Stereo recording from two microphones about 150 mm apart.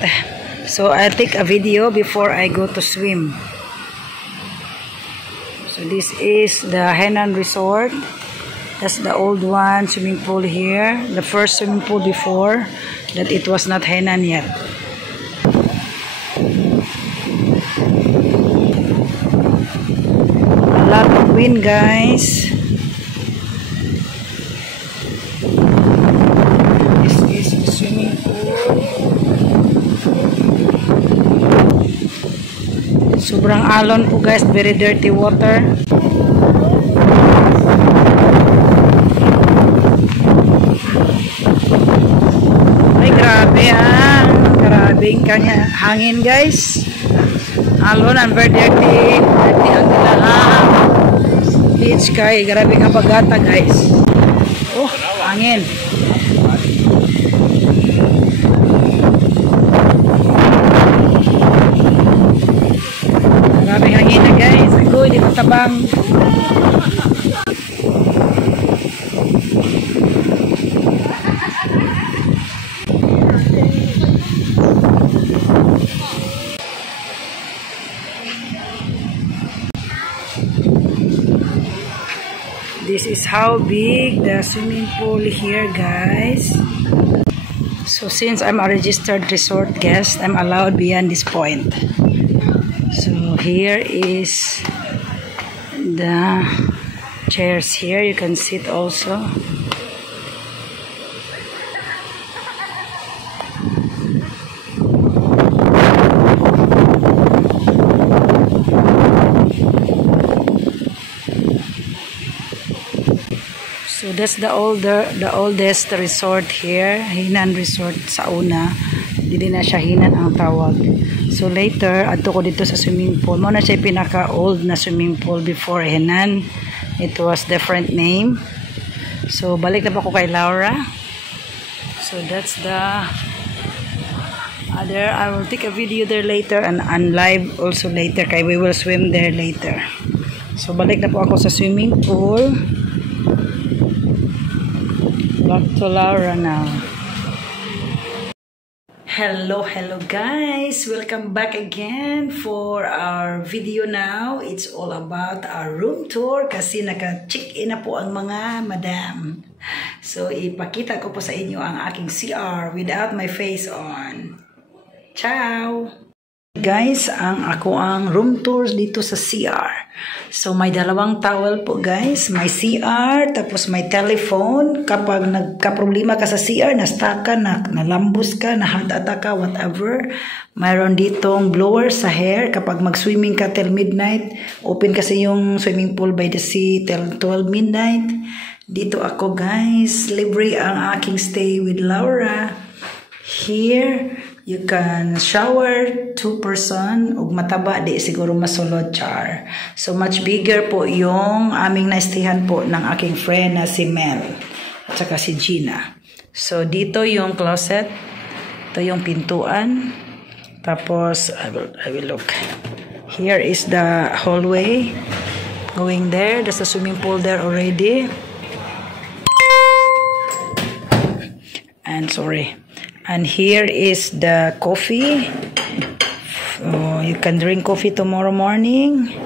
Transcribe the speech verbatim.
So I'll take a video before I go to swim. So this is the Henan Resort. That's the old one, swimming pool here. The first swimming pool before that it was not Henan yet. A lot of wind, guys. This is the swimming pool. Sobrang alon po, guys. Very dirty water. Grabing kanya hangin, guys. Alon and very dirty. Dirty ang nilalang beach kay. Grabe ang bagata, guys. Oh, hangin. Grabe hangin na, guys. Agoy, di matabang. This is how big the swimming pool here, guys. So since I'm a registered resort guest, I'm allowed beyond this point. So here is the chairs here. You can sit also. So that's the older, the oldest resort here, Henan Resort sa una. Hindi na siya Henan ang tawag. So later, adto ko dito sa swimming pool. Mo na siya pinaka-old na swimming pool before Henan. It was different name. So balik na pa ko kay Laura. So that's the other. I will take a video there later and, and live also later. Kaya we will swim there later. So balik na po ako sa swimming pool. Back to Laura now. Hello, hello guys. Welcome back again for our video now. It's all about our room tour kasi naka-check-in na po ang mga madam. So, ipakita ko po sa inyo ang aking C R without my face on. Ciao! Guys, ang ako ang room tours dito sa C R. So, may dalawang towel po, guys. May C R, tapos may telephone. Kapag nagka-problema ka sa C R, na-stuck ka, na, nalambos ka, na-heart attack ka, whatever. Mayroon ditong blower sa hair. Kapag mag-swimming ka till midnight, open kasi yung swimming pool by the sea till twelve midnight. Dito ako, guys. Libre ang aking stay with Laura. Here, you can shower two person ug mataba di siguro masulod char. So much bigger po yung aming naistihan po ng aking friend na si Mel at saka si Gina. So dito yung closet, ito yung pintuan. Tapos I will I will look. Here is the hallway going there. There's a swimming pool there already. And sorry. And here is the coffee. So you can drink coffee tomorrow morning.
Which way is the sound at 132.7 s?
5° left (ahead or behind).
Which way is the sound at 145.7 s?
40° right (ahead or behind).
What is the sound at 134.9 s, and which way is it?
Speech, 5° left (ahead or behind).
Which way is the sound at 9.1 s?
5° right (ahead or behind).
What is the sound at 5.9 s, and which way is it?
Speech, 10° right (ahead or behind).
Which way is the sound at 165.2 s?
5° right (ahead or behind).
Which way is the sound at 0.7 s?
10° right (ahead or behind).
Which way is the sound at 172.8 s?
5° left (ahead or behind).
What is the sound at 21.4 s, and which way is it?
Speech, 10° right (ahead or behind).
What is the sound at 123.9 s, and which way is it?
Speech, 10° right (ahead or behind).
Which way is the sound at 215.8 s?
5° right (ahead or behind).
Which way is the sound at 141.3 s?
35° right (ahead or behind).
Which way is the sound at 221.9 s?
10° right (ahead or behind).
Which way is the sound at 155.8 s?
5° right (ahead or behind).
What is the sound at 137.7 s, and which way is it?
Speech, 15° right (ahead or behind).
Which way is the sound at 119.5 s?
20° right (ahead or behind).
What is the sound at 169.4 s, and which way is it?
Speech, 10° right (ahead or behind).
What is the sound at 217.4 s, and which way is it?
Speech, 5° right (ahead or behind).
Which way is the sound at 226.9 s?
10° right (ahead or behind).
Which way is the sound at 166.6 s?
15° right (ahead or behind).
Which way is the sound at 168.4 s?
25° right (ahead or behind).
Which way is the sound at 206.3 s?
15° right (ahead or behind).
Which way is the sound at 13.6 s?
5° right (ahead or behind).